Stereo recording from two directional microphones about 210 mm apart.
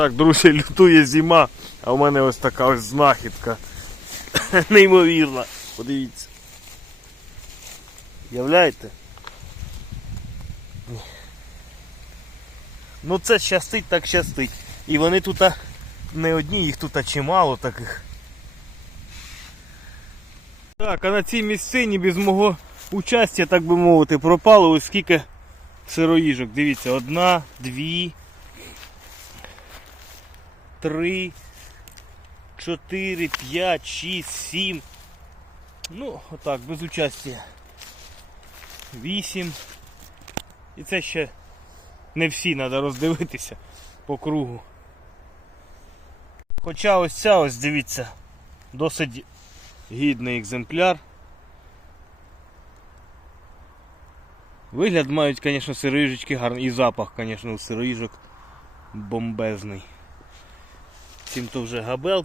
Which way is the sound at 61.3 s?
5° right (ahead or behind).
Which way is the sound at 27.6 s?
40° right (ahead or behind).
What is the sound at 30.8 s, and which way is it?
Speech, 5° right (ahead or behind).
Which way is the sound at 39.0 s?
5° right (ahead or behind).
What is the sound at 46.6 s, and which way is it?
Speech, 5° right (ahead or behind).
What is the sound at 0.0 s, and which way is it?
Speech, 5° right (ahead or behind).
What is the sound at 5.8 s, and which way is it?
Speech, 5° left (ahead or behind).